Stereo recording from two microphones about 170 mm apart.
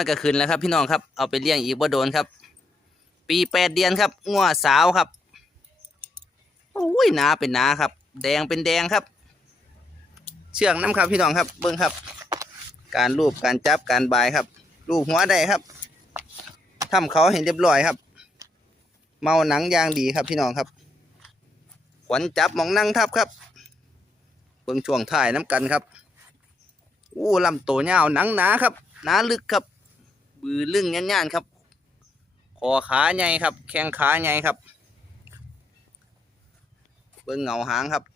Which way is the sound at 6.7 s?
5° left (ahead or behind).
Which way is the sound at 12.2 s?
20° right (ahead or behind).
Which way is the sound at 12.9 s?
Centre (ahead or behind).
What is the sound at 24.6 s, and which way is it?
Speech, centre (ahead or behind).